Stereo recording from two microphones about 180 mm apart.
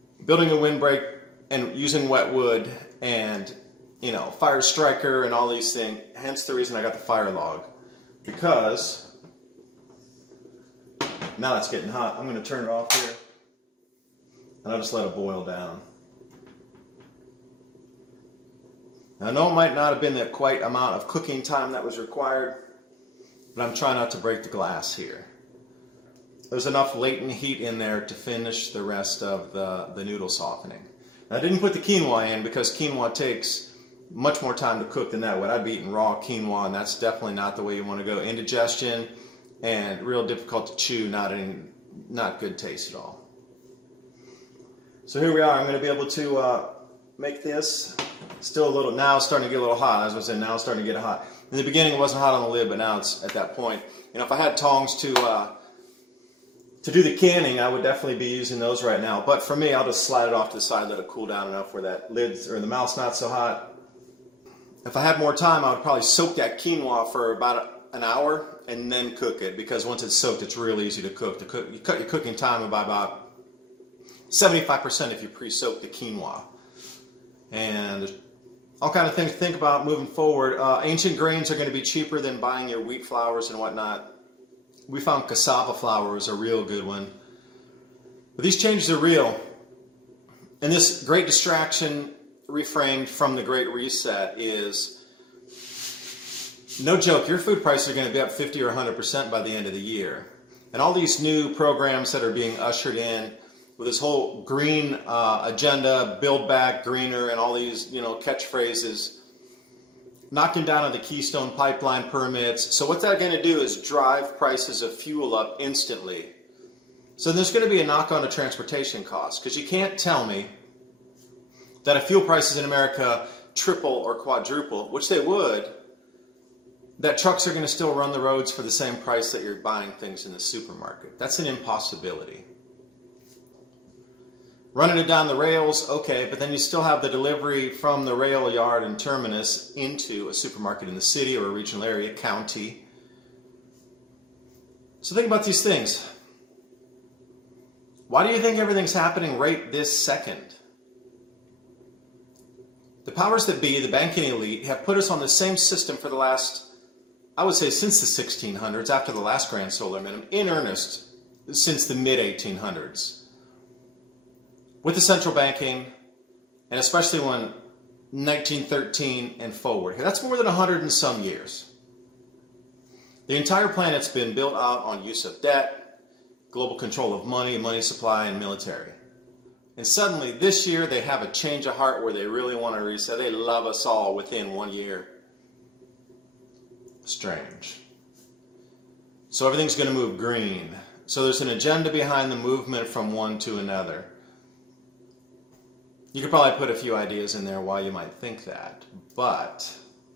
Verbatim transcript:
building a windbreak and using wet wood and, you know, fire striker and all these things. Hence the reason I got the fire log. Because, now it's getting hot. I'm going to turn it off here. And I'll just let it boil down. Now, I know it might not have been the quite amount of cooking time that was required, but I'm trying not to break the glass here. There's enough latent heat in there to finish the rest of the, the noodle softening. Now, I didn't put the quinoa in because quinoa takes much more time to cook than that would. I'd be eating raw quinoa, and that's definitely not the way you want to go. Indigestion and real difficult to chew, not, any, not good taste at all. So here we are. I'm going to be able to uh, make this. Still a little, now it's starting to get a little hot. As I was saying, now it's starting to get hot. In the beginning it wasn't hot on the lid, but now it's at that point. You know, if I had tongs to uh, to do the canning, I would definitely be using those right now. But for me, I'll just slide it off to the side, let it cool down enough where that lid's or the mouth's not so hot. If I had more time, I would probably soak that quinoa for about an hour and then cook it, because once it's soaked, it's real easy to cook. To cook, you cut your cooking time by about seventy-five percent if you pre-soak the quinoa. And all kind of things to think about moving forward. Uh, ancient grains are going to be cheaper than buying your wheat flours and whatnot. We found cassava flour was a real good one. But these changes are real. And this great distraction reframed from the Great Reset is, no joke, your food prices are going to be up fifty or one hundred percent by the end of the year. And all these new programs that are being ushered in with this whole green uh, agenda, build back greener, and all these, you know, catchphrases, knocking down on the Keystone Pipeline permits. So what that's going to do is drive prices of fuel up instantly. So there's going to be a knock on to transportation costs, because you can't tell me that if fuel prices in America triple or quadruple, which they would, that trucks are going to still run the roads for the same price that you're buying things in the supermarket. That's an impossibility. Running it down the rails, okay, but then you still have the delivery from the rail yard and terminus into a supermarket in the city or a regional area, county. So think about these things. Why do you think everything's happening right this second? The powers that be, the banking elite, have put us on the same system for the last, I would say since the sixteen hundreds, after the last grand solar minimum, in earnest since the mid eighteen hundreds. With the central banking, and especially when nineteen thirteen and forward. That's more than a hundred and some years. The entire planet's been built out on use of debt, global control of money, money supply, and military. And suddenly, this year, they have a change of heart where they really want to reset. They love us all within one year. Strange. So everything's going to move green. So there's an agenda behind the movement from one to another. You could probably put a few ideas in there why you might think that, but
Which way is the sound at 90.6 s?
25° left (ahead or behind).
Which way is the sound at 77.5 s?
25° left (ahead or behind).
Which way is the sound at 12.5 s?
Centre (ahead or behind).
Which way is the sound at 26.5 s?
20° left (ahead or behind).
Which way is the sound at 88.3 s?
25° left (ahead or behind).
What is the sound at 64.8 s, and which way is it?
A man's voice, 25° left (ahead or behind).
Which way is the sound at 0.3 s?
25° left (ahead or behind).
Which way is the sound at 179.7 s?
25° left (ahead or behind).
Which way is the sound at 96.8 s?
25° left (ahead or behind).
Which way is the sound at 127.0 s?
25° left (ahead or behind).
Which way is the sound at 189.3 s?
25° left (ahead or behind).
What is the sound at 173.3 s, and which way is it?
Speech, 25° left (ahead or behind).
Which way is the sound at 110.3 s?
25° left (ahead or behind).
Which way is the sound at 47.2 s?
20° left (ahead or behind).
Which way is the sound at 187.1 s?
25° left (ahead or behind).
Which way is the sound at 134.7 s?
25° left (ahead or behind).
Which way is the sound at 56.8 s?
15° left (ahead or behind).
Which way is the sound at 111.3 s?
25° left (ahead or behind).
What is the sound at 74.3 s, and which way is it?
Speech, 25° left (ahead or behind).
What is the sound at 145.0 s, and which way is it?
A man's voice, 25° left (ahead or behind).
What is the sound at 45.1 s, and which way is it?
Speech, 15° left (ahead or behind).